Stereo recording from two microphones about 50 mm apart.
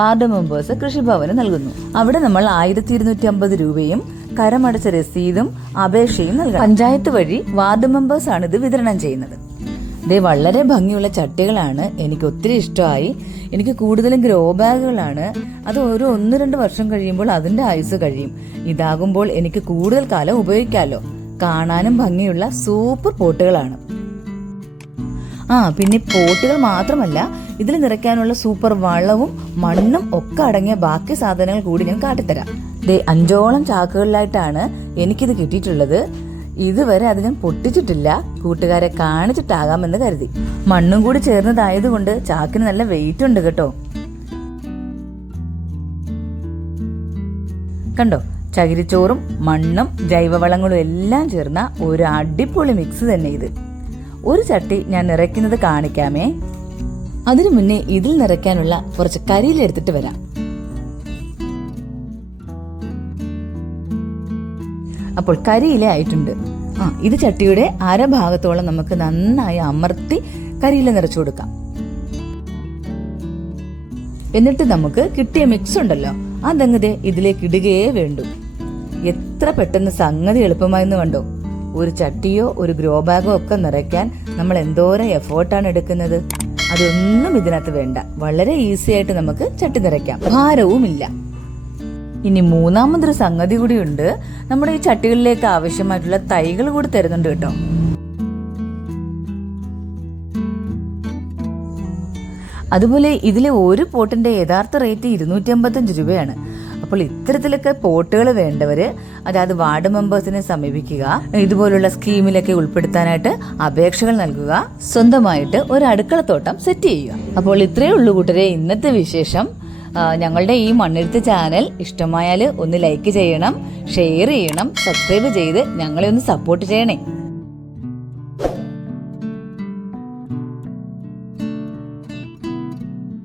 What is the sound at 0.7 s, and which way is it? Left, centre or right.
A woman's voice, centre.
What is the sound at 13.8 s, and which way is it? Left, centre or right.
Speech, right.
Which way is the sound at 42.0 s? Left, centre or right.
Right.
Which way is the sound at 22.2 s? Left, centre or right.
Right.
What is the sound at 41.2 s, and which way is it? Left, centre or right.
A woman's voice, right.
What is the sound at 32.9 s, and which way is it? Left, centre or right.
Speech, right.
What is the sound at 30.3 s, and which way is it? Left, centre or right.
Speech, right.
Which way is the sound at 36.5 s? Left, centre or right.
Right.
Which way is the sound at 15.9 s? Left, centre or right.
Right.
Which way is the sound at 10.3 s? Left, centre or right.
Right.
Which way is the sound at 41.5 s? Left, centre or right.
Right.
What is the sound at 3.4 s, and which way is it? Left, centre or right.
A woman's voice, right.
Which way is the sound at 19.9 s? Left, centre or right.
Right.